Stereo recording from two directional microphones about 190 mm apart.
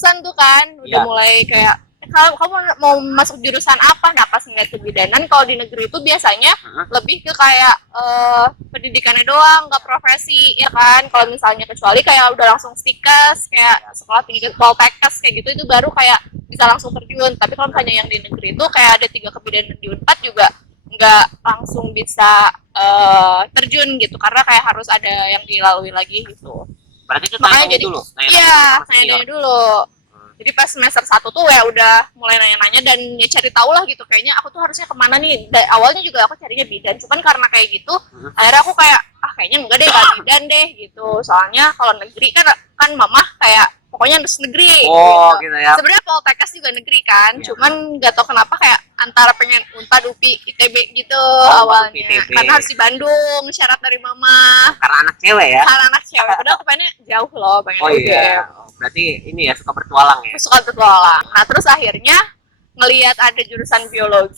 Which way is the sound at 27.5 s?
25° left (ahead or behind).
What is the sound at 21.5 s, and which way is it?
Speech, 20° left (ahead or behind).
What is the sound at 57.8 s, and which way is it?
Speech, 5° right (ahead or behind).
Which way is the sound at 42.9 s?
25° left (ahead or behind).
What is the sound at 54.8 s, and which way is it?
Speech, 5° right (ahead or behind).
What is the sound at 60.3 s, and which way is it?
A woman's voice, 25° left (ahead or behind).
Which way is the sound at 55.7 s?
20° left (ahead or behind).